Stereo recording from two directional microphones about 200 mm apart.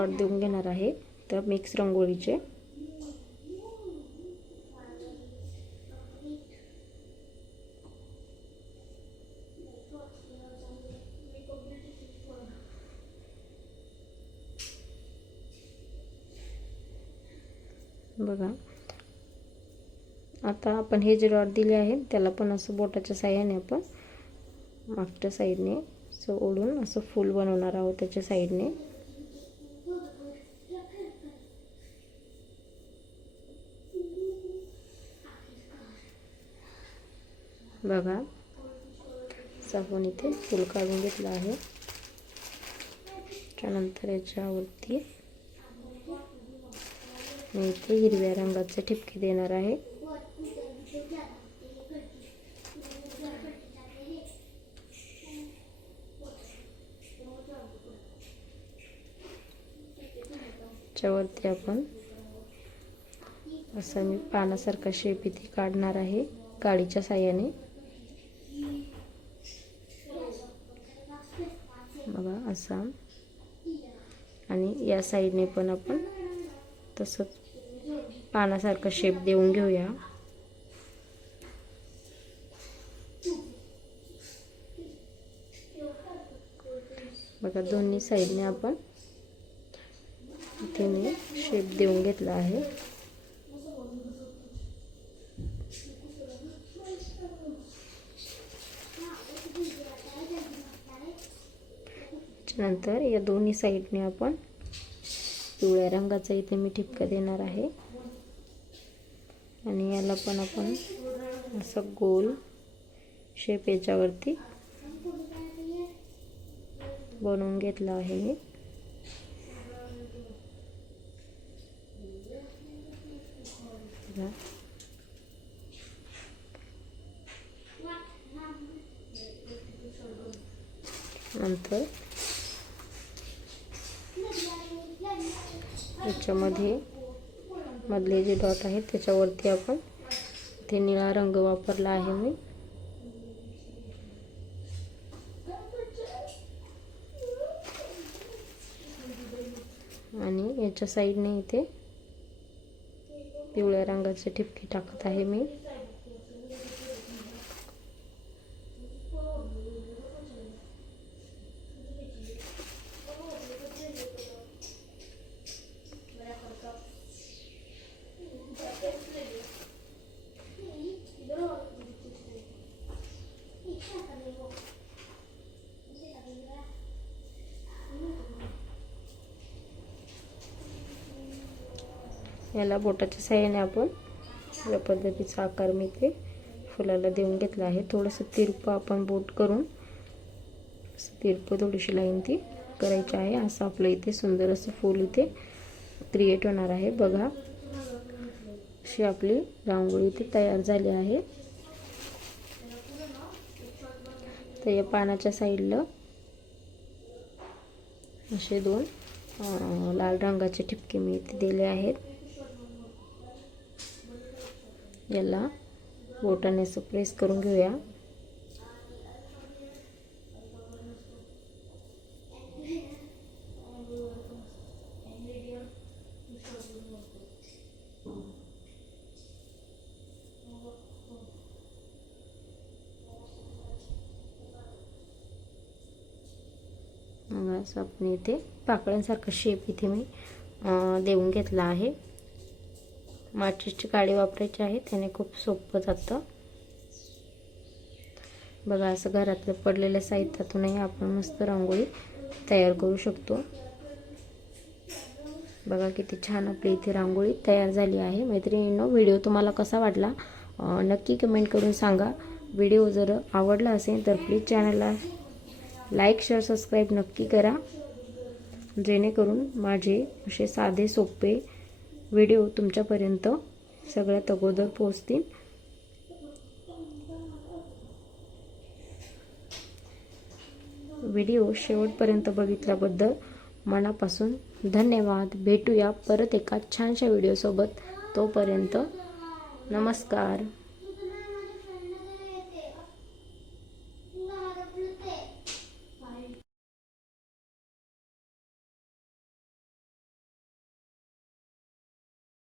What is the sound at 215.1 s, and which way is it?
Speech, 20° left (ahead or behind).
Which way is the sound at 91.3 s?
15° left (ahead or behind).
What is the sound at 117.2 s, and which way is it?
A woman's voice, 10° left (ahead or behind).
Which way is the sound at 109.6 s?
10° left (ahead or behind).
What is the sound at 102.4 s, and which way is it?
A woman's voice, 10° left (ahead or behind).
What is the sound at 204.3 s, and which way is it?
Speech, 15° left (ahead or behind).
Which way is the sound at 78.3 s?
5° left (ahead or behind).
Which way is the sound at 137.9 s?
15° left (ahead or behind).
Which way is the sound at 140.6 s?
15° left (ahead or behind).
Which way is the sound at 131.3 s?
20° left (ahead or behind).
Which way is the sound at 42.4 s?
40° left (ahead or behind).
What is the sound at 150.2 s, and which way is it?
A woman's voice, 15° left (ahead or behind).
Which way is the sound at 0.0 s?
10° left (ahead or behind).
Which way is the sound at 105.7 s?
15° left (ahead or behind).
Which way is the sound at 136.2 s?
15° left (ahead or behind).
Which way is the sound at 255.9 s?
15° left (ahead or behind).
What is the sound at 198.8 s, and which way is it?
Speech, 10° left (ahead or behind).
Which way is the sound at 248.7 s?
10° left (ahead or behind).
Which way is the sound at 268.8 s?
10° left (ahead or behind).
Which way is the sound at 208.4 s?
20° left (ahead or behind).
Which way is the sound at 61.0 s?
15° left (ahead or behind).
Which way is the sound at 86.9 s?
15° left (ahead or behind).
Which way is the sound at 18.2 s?
10° left (ahead or behind).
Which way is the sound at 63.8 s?
15° left (ahead or behind).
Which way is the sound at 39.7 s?
20° left (ahead or behind).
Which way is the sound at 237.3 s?
15° left (ahead or behind).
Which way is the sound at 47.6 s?
15° left (ahead or behind).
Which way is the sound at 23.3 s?
10° left (ahead or behind).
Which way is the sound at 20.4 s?
15° left (ahead or behind).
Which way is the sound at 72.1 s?
10° left (ahead or behind).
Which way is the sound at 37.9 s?
10° left (ahead or behind).